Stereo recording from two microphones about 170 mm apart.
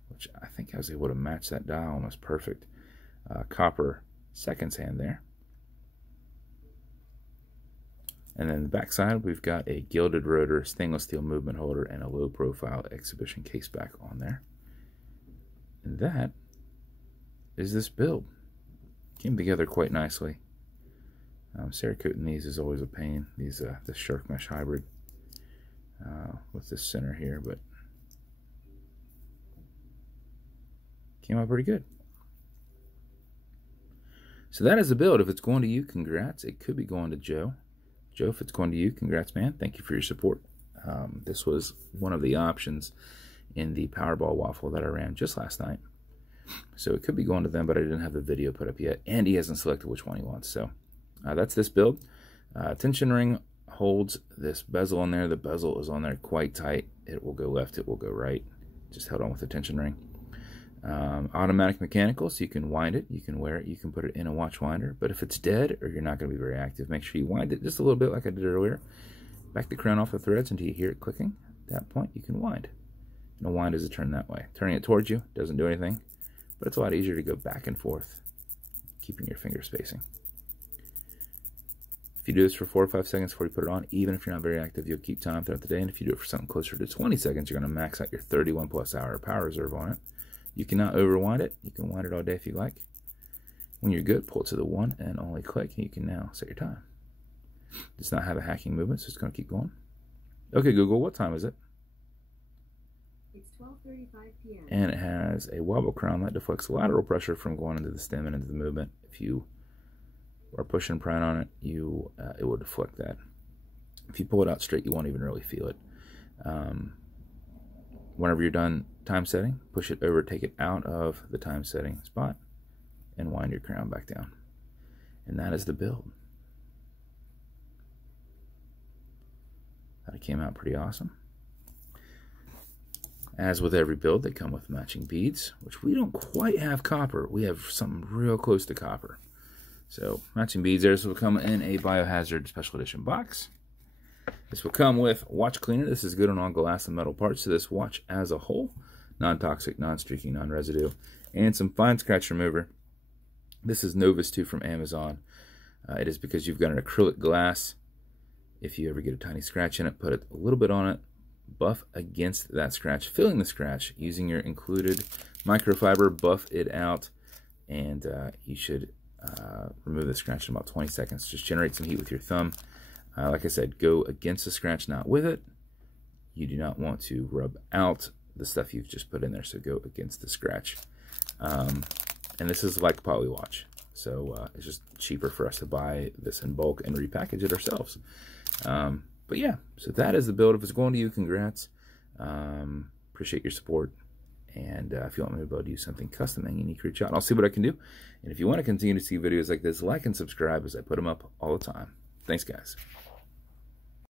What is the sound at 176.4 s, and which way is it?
Speech, 10° right (ahead or behind).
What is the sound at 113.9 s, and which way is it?
Speech, 10° right (ahead or behind).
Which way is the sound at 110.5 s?
5° right (ahead or behind).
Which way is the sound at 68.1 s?
10° right (ahead or behind).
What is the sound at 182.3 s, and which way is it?
Speech, 10° right (ahead or behind).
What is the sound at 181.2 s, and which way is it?
Tearing, 5° right (ahead or behind).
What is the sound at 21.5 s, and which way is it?
Speech, 5° right (ahead or behind).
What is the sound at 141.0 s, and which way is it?
Speech, 15° left (ahead or behind).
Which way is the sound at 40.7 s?
25° right (ahead or behind).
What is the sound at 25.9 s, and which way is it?
Speech, 10° right (ahead or behind).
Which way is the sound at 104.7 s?
5° right (ahead or behind).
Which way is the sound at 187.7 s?
5° right (ahead or behind).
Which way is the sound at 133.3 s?
Centre (ahead or behind).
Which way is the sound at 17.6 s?
5° right (ahead or behind).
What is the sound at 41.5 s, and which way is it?
Speech, 10° right (ahead or behind).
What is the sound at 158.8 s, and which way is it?
Speech, 5° right (ahead or behind).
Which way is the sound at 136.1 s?
Centre (ahead or behind).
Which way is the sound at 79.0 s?
5° right (ahead or behind).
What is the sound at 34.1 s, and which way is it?
Speech, 5° right (ahead or behind).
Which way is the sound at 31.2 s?
5° right (ahead or behind).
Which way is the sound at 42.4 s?
5° left (ahead or behind).